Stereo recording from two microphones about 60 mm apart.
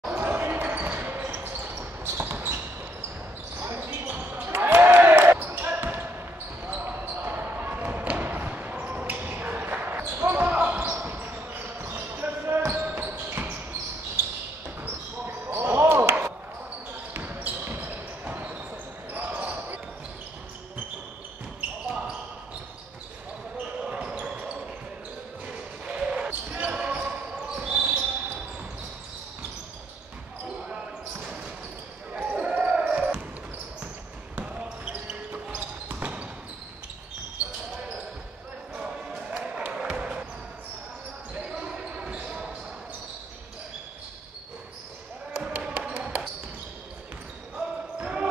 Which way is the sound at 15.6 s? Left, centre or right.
Right.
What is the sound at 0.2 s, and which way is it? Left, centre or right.
Basketball bounce, right.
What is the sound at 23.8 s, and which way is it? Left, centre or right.
Basketball bounce, centre.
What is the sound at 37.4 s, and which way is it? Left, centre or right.
Basketball bounce, right.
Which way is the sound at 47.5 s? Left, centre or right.
Centre.